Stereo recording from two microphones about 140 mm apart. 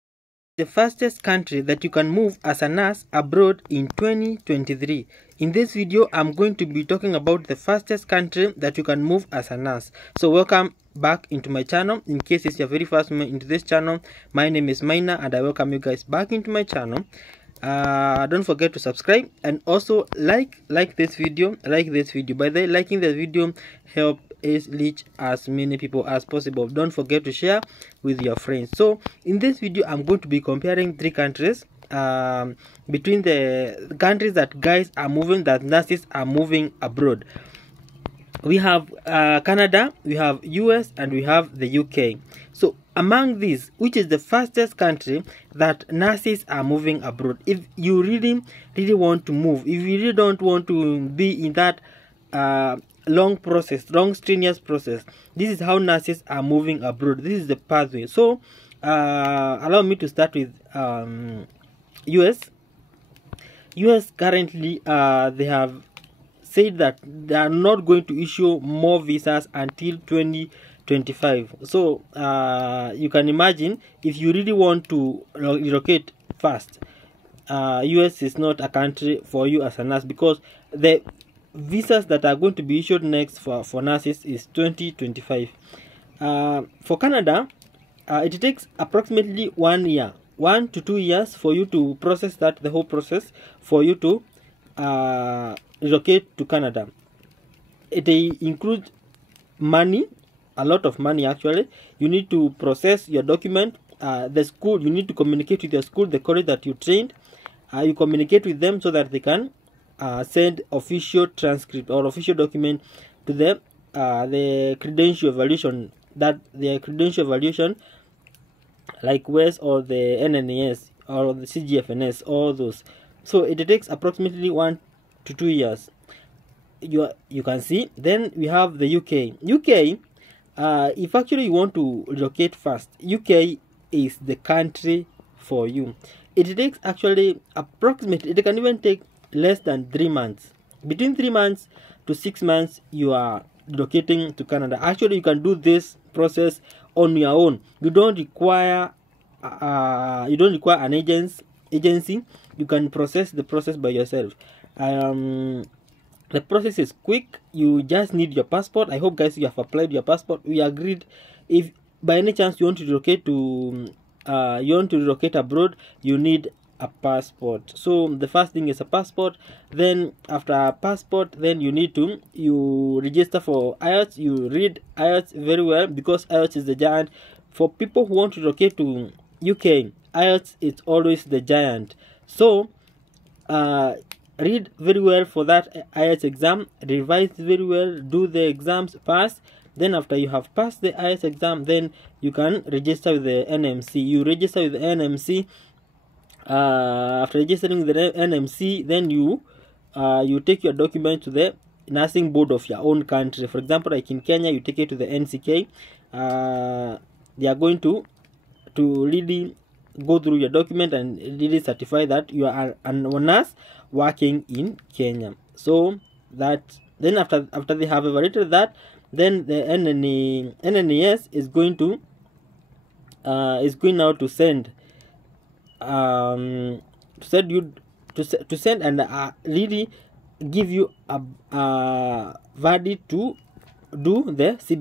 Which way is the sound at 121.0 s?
15° right (ahead or behind).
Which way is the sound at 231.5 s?
50° right (ahead or behind).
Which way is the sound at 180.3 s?
55° right (ahead or behind).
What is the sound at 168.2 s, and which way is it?
Speech, 55° right (ahead or behind).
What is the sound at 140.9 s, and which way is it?
Speech, 60° right (ahead or behind).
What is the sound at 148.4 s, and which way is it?
Speech, 15° right (ahead or behind).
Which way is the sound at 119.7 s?
55° right (ahead or behind).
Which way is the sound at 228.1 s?
50° right (ahead or behind).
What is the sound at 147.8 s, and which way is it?
Speech, 55° right (ahead or behind).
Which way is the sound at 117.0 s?
55° right (ahead or behind).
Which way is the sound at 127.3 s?
20° right (ahead or behind).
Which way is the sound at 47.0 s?
20° right (ahead or behind).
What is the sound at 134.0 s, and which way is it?
Speech, 15° right (ahead or behind).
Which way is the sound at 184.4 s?
55° right (ahead or behind).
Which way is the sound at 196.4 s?
55° right (ahead or behind).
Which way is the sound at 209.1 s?
55° right (ahead or behind).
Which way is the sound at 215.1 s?
55° right (ahead or behind).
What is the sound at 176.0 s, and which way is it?
Speech, 50° right (ahead or behind).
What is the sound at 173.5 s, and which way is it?
Speech, centre (ahead or behind).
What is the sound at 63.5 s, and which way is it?
Speech, 20° right (ahead or behind).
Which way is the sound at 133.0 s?
60° right (ahead or behind).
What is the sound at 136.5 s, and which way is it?
Speech, 55° right (ahead or behind).